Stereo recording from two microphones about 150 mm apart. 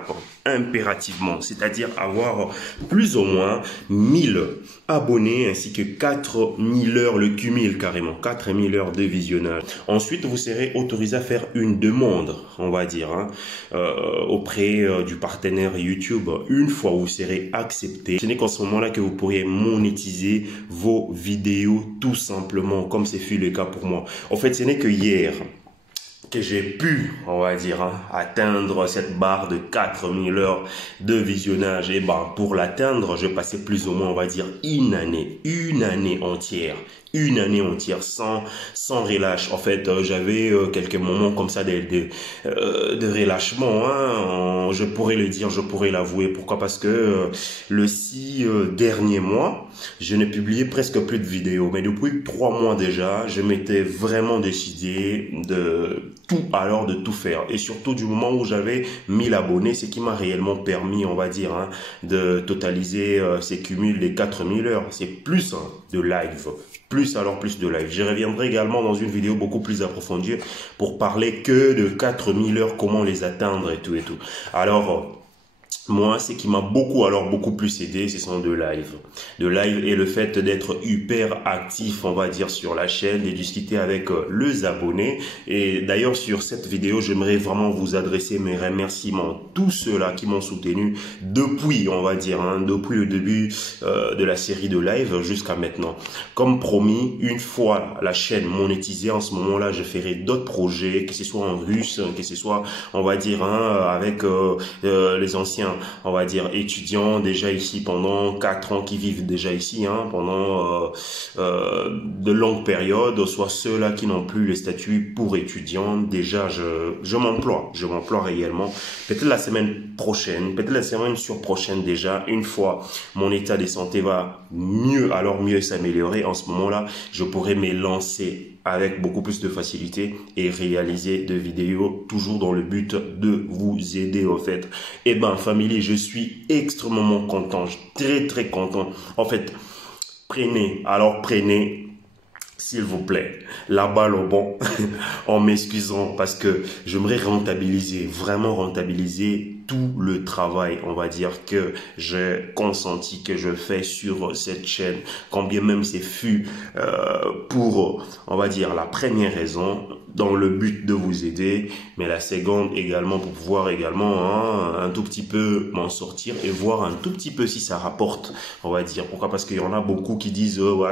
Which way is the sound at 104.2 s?
5° right (ahead or behind).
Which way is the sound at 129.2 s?
5° left (ahead or behind).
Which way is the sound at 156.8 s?
10° right (ahead or behind).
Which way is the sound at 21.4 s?
5° left (ahead or behind).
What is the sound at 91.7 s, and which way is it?
A man's voice, centre (ahead or behind).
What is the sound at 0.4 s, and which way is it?
Speech, centre (ahead or behind).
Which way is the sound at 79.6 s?
5° left (ahead or behind).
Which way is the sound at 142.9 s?
5° left (ahead or behind).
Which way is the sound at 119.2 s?
Centre (ahead or behind).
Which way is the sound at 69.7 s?
5° left (ahead or behind).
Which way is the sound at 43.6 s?
35° right (ahead or behind).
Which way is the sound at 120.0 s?
10° left (ahead or behind).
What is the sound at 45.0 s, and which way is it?
Speech, 5° left (ahead or behind).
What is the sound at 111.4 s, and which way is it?
Speech, 35° right (ahead or behind).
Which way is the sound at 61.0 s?
35° right (ahead or behind).